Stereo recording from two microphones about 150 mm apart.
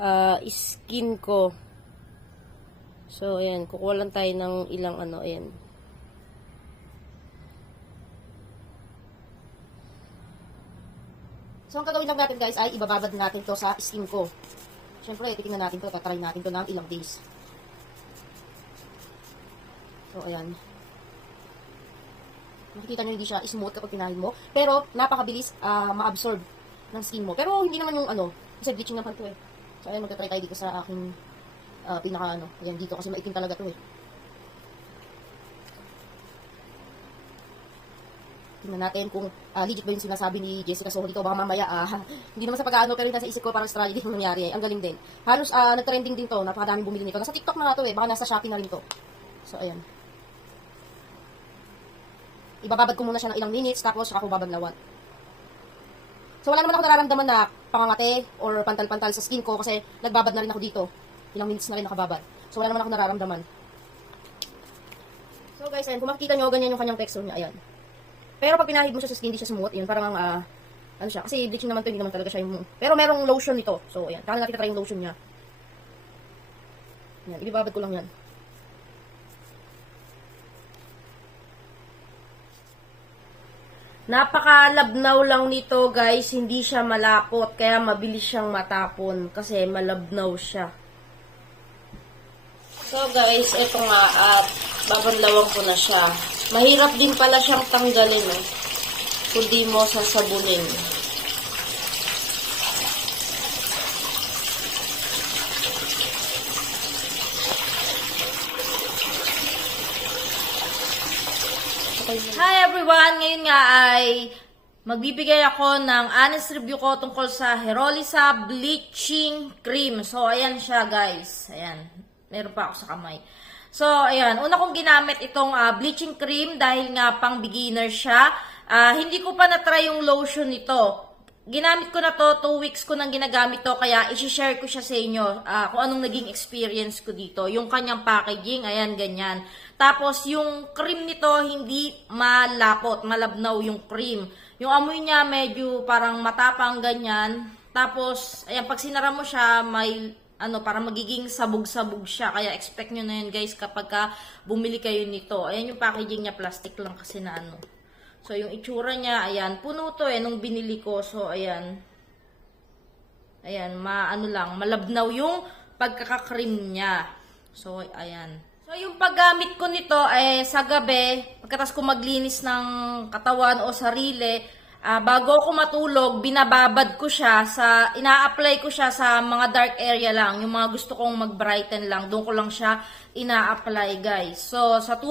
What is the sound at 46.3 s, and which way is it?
A woman's voice, 30° left (ahead or behind).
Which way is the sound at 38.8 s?
30° left (ahead or behind).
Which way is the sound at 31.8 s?
25° left (ahead or behind).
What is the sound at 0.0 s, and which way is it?
Speech, 35° left (ahead or behind).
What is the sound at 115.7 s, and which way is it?
A woman's voice, centre (ahead or behind).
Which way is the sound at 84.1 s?
15° left (ahead or behind).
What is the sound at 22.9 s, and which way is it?
A woman's voice, 30° left (ahead or behind).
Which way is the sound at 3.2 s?
35° left (ahead or behind).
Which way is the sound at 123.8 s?
5° right (ahead or behind).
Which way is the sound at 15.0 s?
30° left (ahead or behind).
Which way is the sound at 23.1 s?
30° left (ahead or behind).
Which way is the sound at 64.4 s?
40° left (ahead or behind).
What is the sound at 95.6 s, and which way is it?
A woman's voice, 35° right (ahead or behind).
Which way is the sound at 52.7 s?
30° left (ahead or behind).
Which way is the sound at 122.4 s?
10° right (ahead or behind).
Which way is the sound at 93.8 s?
30° right (ahead or behind).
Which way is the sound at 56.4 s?
30° left (ahead or behind).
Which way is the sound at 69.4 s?
15° right (ahead or behind).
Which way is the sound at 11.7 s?
30° left (ahead or behind).